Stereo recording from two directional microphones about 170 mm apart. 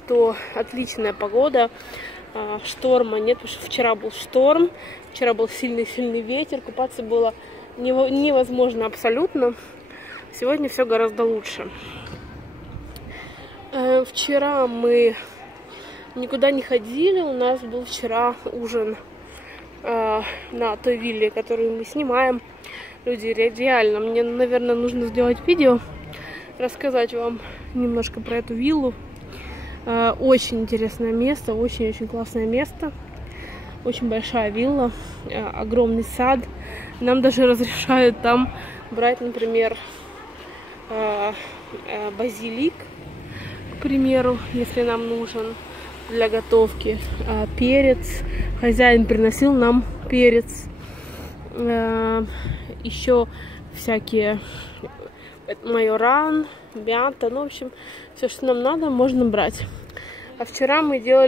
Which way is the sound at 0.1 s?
15° left (ahead or behind).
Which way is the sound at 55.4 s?
25° left (ahead or behind).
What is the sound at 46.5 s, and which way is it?
Speech, 30° right (ahead or behind).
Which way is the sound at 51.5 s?
15° left (ahead or behind).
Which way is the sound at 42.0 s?
20° right (ahead or behind).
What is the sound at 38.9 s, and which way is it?
Speech, 20° right (ahead or behind).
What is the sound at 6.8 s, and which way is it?
Speech, 35° left (ahead or behind).